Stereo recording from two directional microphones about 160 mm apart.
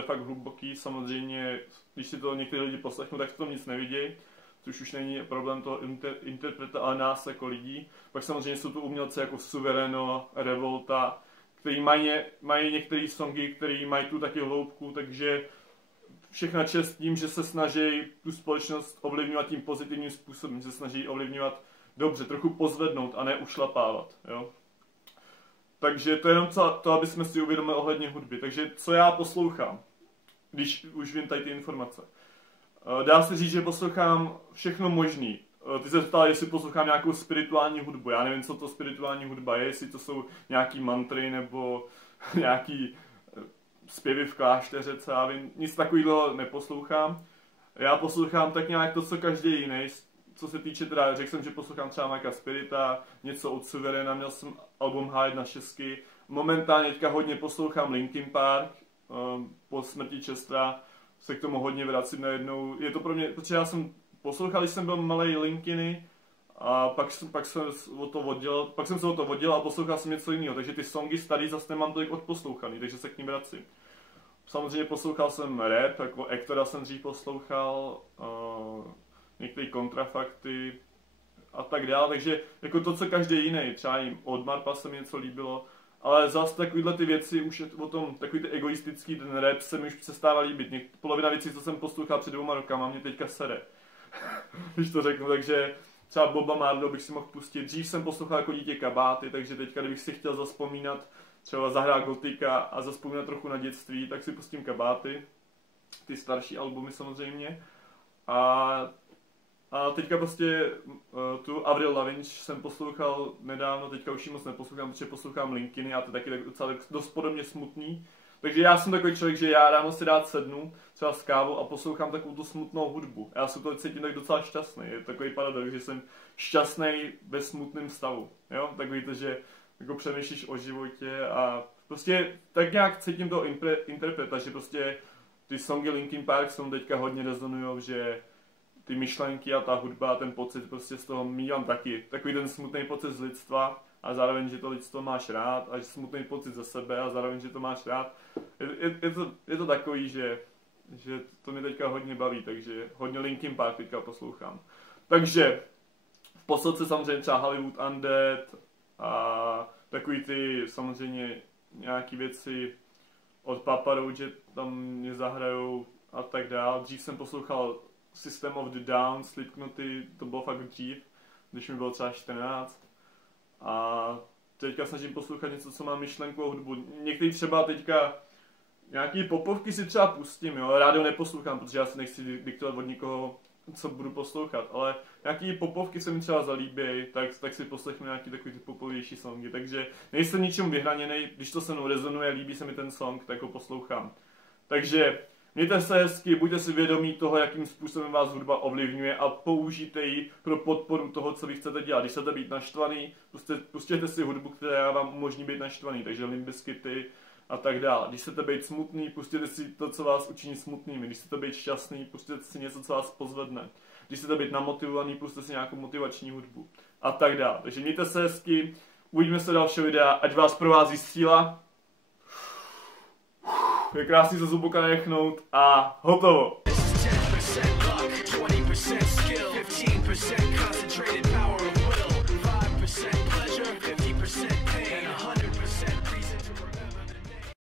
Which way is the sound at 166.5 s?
15° left (ahead or behind).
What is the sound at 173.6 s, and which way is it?
Speech, 15° left (ahead or behind).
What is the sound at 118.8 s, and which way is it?
Speech, 15° left (ahead or behind).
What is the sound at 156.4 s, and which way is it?
Speech, 15° left (ahead or behind).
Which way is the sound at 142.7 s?
15° left (ahead or behind).